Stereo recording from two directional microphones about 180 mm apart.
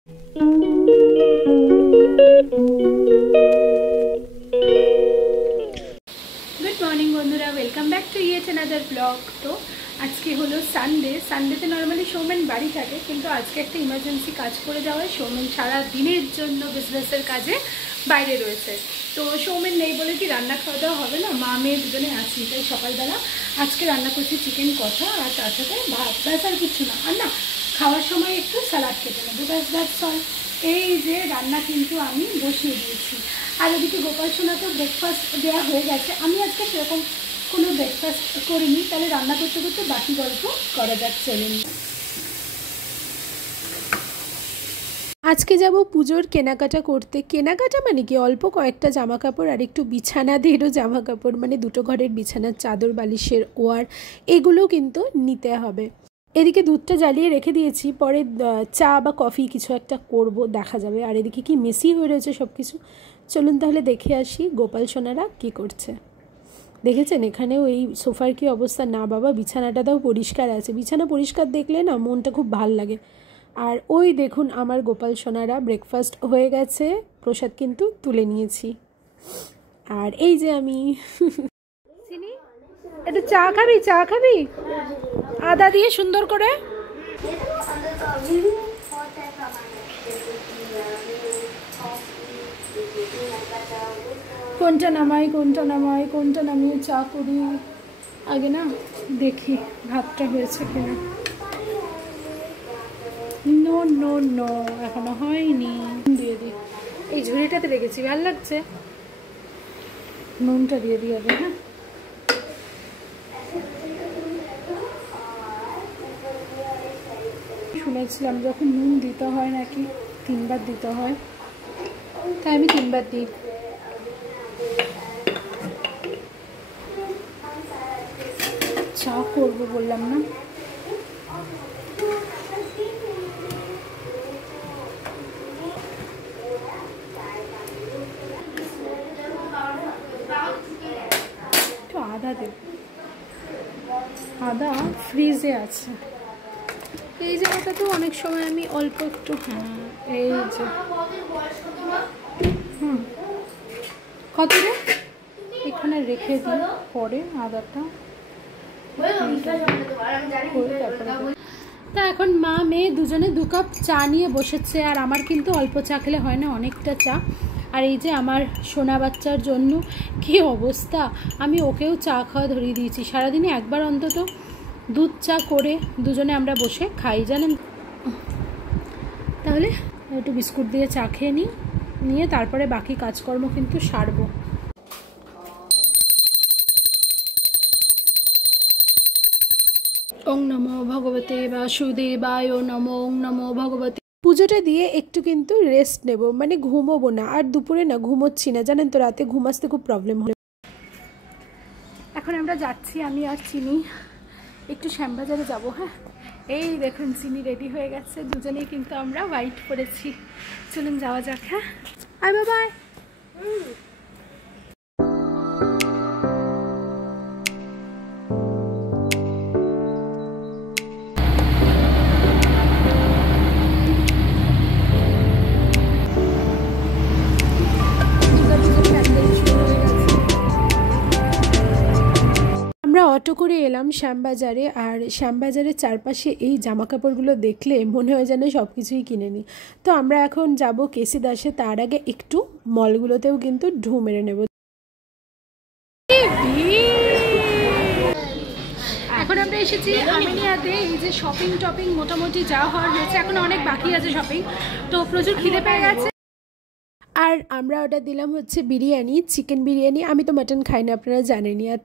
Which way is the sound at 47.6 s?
50° right (ahead or behind).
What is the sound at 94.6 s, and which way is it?
A woman's voice, 10° right (ahead or behind).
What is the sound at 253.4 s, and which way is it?
A woman's voice, 5° left (ahead or behind).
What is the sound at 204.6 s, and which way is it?
Speech, 15° left (ahead or behind).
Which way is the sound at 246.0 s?
Centre (ahead or behind).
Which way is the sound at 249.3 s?
10° left (ahead or behind).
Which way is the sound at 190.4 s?
Centre (ahead or behind).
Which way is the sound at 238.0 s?
45° right (ahead or behind).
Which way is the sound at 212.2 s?
15° left (ahead or behind).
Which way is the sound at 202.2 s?
5° right (ahead or behind).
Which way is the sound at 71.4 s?
35° right (ahead or behind).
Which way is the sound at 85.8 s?
10° right (ahead or behind).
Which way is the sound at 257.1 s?
55° right (ahead or behind).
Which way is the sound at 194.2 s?
45° right (ahead or behind).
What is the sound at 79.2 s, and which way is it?
A woman's voice, 25° right (ahead or behind).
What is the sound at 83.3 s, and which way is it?
A woman's voice, 5° left (ahead or behind).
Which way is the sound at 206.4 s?
5° right (ahead or behind).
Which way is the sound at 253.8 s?
15° left (ahead or behind).